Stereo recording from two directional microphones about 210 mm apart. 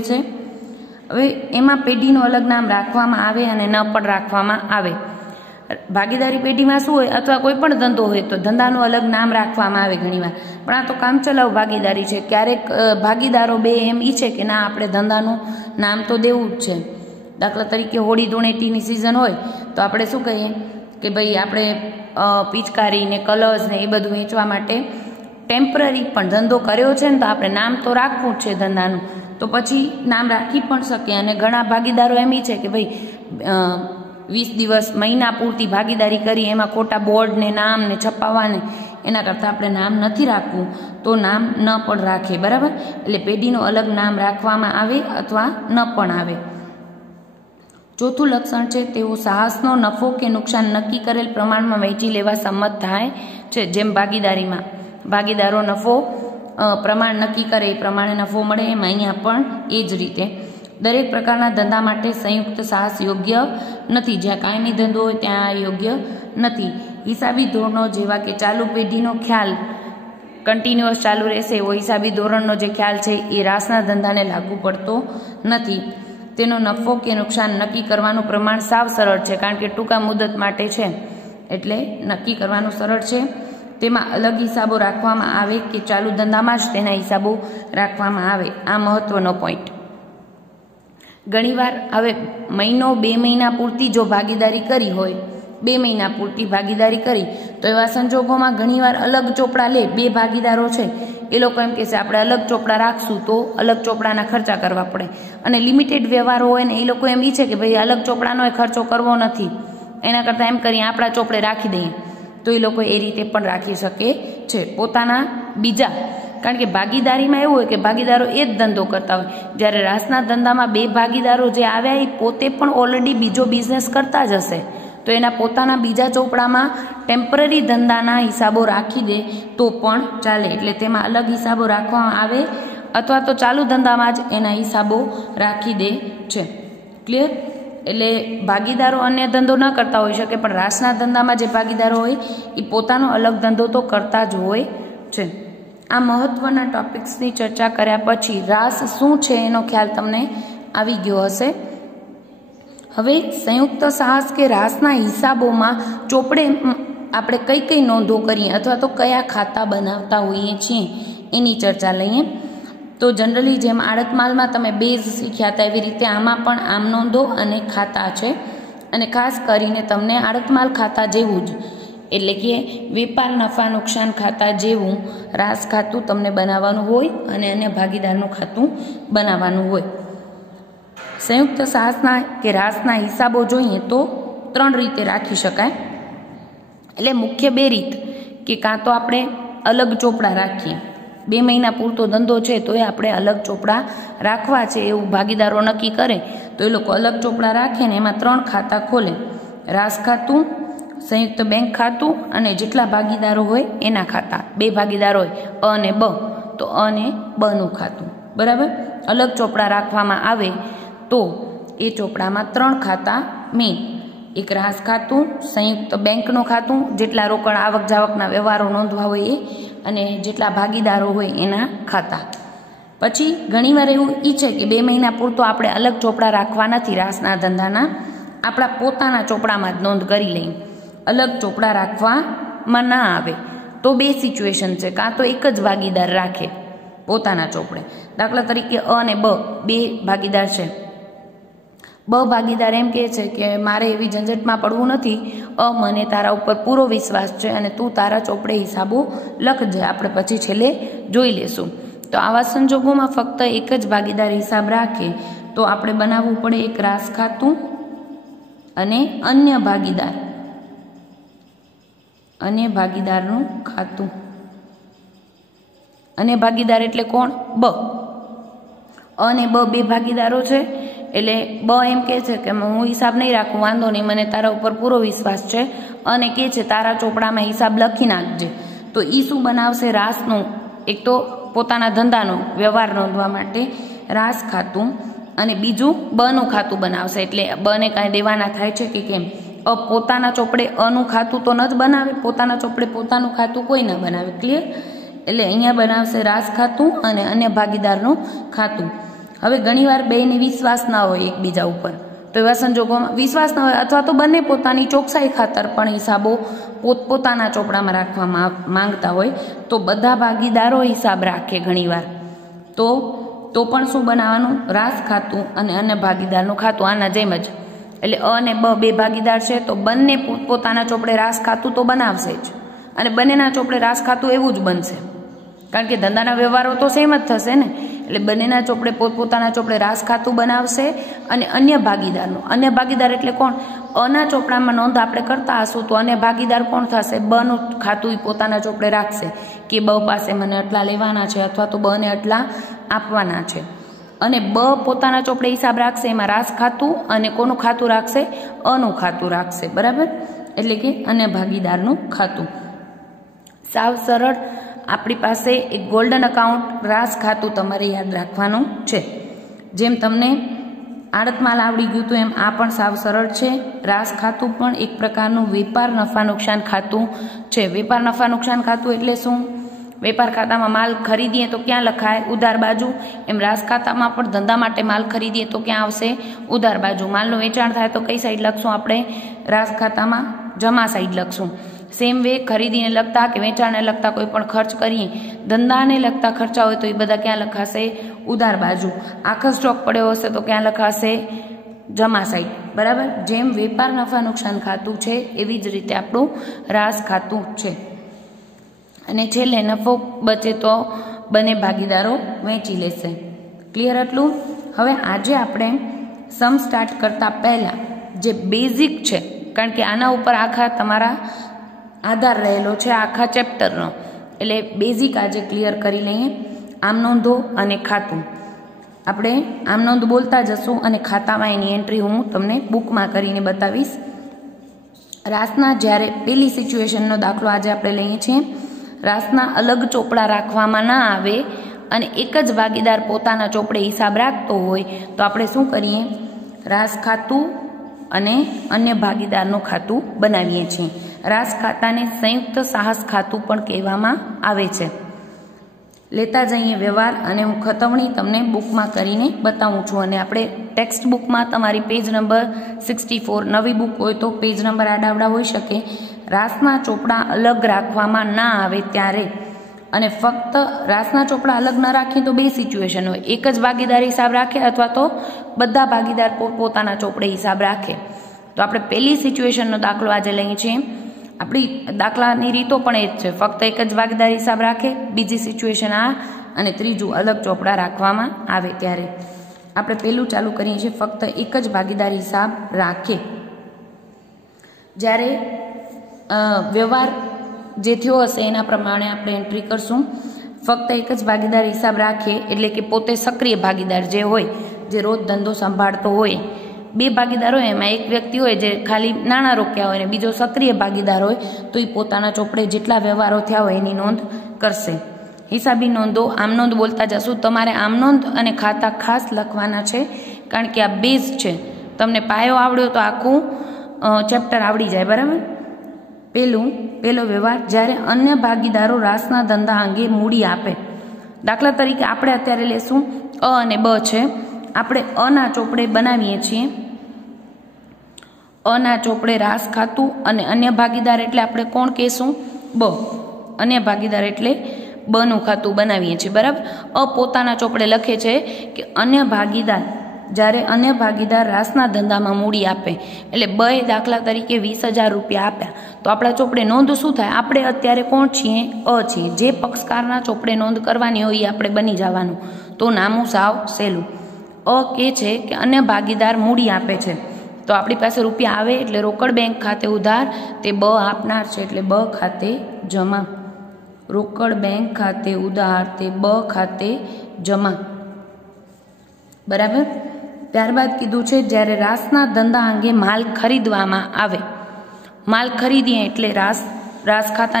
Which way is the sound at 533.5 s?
5° left (ahead or behind).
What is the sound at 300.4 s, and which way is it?
A woman's voice, 15° left (ahead or behind).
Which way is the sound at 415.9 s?
15° left (ahead or behind).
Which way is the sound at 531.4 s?
Centre (ahead or behind).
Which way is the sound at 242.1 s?
15° left (ahead or behind).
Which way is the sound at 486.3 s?
20° left (ahead or behind).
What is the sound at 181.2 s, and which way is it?
A woman's voice, 20° left (ahead or behind).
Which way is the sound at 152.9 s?
20° left (ahead or behind).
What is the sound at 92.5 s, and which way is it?
A woman's voice, 10° left (ahead or behind).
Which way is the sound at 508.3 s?
5° left (ahead or behind).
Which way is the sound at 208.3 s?
20° left (ahead or behind).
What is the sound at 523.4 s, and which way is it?
A woman's voice, centre (ahead or behind).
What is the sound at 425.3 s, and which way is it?
A woman's voice, 15° left (ahead or behind).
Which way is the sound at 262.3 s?
20° left (ahead or behind).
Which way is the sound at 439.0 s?
10° left (ahead or behind).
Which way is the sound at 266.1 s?
15° left (ahead or behind).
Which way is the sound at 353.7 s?
10° left (ahead or behind).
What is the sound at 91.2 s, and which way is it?
A woman's voice, 10° left (ahead or behind).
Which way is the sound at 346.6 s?
5° left (ahead or behind).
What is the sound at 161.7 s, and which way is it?
A woman's voice, 15° left (ahead or behind).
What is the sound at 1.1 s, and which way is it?
A woman's voice, 15° left (ahead or behind).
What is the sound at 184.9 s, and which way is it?
A woman's voice, 20° left (ahead or behind).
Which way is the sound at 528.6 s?
5° left (ahead or behind).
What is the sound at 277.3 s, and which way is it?
A woman's voice, 10° left (ahead or behind).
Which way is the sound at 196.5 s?
20° left (ahead or behind).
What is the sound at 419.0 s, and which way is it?
A woman's voice, 15° left (ahead or behind).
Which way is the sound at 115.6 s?
5° left (ahead or behind).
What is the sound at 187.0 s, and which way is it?
A woman's voice, 10° left (ahead or behind).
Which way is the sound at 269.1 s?
15° left (ahead or behind).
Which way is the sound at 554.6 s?
10° left (ahead or behind).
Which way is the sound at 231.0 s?
20° left (ahead or behind).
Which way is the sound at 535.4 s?
5° right (ahead or behind).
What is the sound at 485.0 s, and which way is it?
A woman's voice, 15° left (ahead or behind).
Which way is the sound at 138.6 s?
10° left (ahead or behind).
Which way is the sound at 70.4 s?
10° left (ahead or behind).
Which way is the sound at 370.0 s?
10° left (ahead or behind).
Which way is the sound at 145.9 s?
15° left (ahead or behind).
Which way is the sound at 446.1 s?
15° left (ahead or behind).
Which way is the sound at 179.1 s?
20° left (ahead or behind).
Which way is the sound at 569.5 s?
20° left (ahead or behind).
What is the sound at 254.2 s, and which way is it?
A man's voice, 10° left (ahead or behind).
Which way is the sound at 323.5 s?
10° left (ahead or behind).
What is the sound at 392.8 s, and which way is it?
A woman's voice, 15° left (ahead or behind).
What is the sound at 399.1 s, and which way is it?
A woman's voice, 15° left (ahead or behind).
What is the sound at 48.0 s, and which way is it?
A woman's voice, 20° left (ahead or behind).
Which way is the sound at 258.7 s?
15° left (ahead or behind).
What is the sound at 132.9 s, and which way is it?
A woman's voice, 5° left (ahead or behind).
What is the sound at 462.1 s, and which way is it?
A woman's voice, 15° left (ahead or behind).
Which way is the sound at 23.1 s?
10° left (ahead or behind).